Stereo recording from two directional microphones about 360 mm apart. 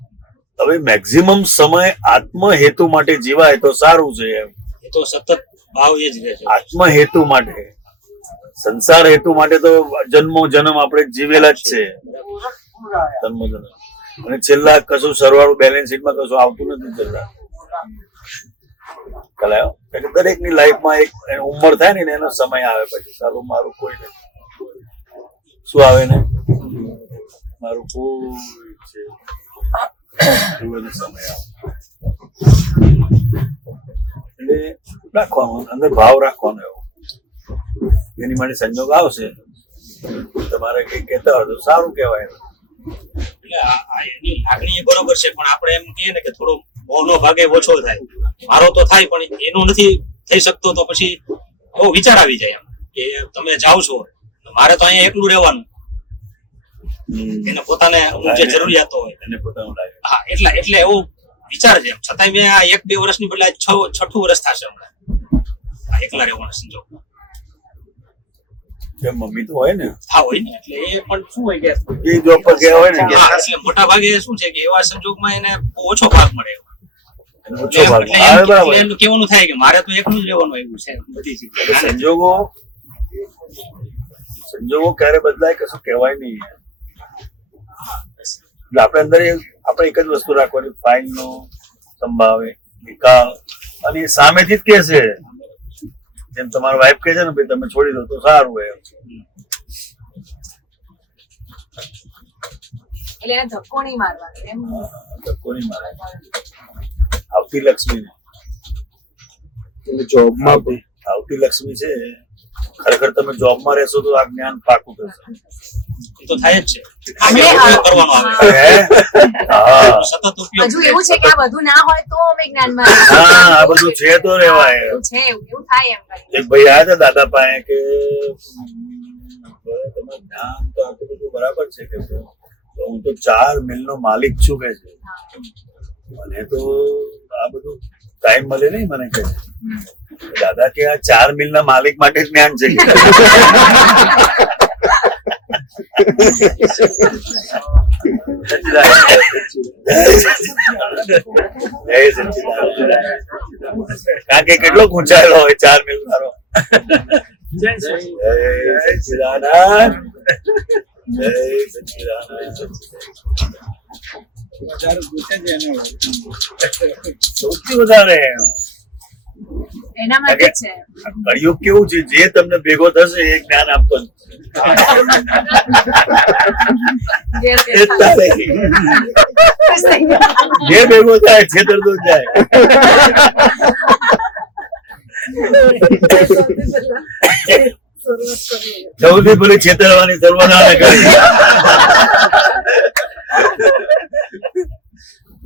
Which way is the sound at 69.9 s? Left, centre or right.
Centre.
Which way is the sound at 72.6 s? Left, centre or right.
Centre.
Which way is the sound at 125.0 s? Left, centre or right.
Centre.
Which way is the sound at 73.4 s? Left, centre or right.
Centre.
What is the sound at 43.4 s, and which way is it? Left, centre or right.
A man's voice, centre.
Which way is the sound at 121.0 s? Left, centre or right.
Centre.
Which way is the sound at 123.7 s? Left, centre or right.
Centre.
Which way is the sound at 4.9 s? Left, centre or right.
Centre.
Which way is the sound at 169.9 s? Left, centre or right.
Centre.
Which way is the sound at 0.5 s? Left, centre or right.
Centre.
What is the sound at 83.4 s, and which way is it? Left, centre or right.
Speech, centre.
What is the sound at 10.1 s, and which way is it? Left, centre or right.
Speech, centre.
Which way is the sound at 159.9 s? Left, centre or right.
Right.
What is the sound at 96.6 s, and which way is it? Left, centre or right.
Speech, centre.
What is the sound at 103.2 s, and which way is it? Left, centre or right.
Speech, centre.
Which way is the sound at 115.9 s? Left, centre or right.
Centre.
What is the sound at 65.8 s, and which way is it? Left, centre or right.
Speech, centre.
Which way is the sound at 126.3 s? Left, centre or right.
Centre.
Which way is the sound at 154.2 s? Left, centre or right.
Centre.